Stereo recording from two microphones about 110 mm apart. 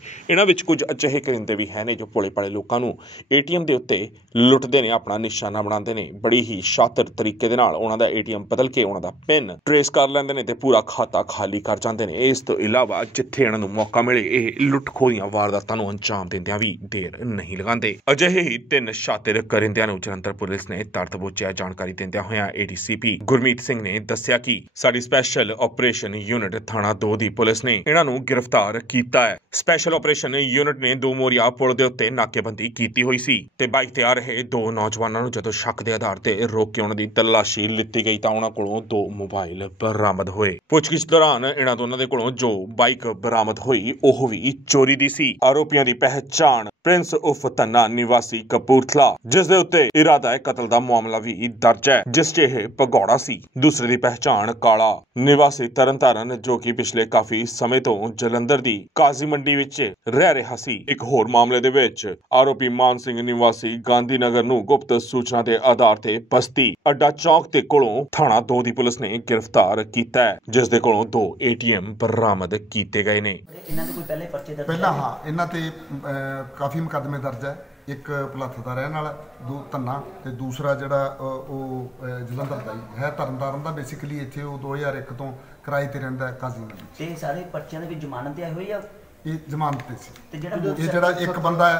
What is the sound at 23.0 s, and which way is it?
Speech, 25° left (ahead or behind).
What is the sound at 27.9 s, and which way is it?
Speech, 20° left (ahead or behind).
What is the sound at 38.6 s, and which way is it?
Speech, 45° left (ahead or behind).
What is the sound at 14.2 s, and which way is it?
A man's voice, 5° right (ahead or behind).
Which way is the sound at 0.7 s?
25° left (ahead or behind).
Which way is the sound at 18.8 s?
10° left (ahead or behind).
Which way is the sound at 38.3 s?
65° left (ahead or behind).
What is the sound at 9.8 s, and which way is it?
Speech, 60° left (ahead or behind).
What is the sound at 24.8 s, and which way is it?
Speech, 30° left (ahead or behind).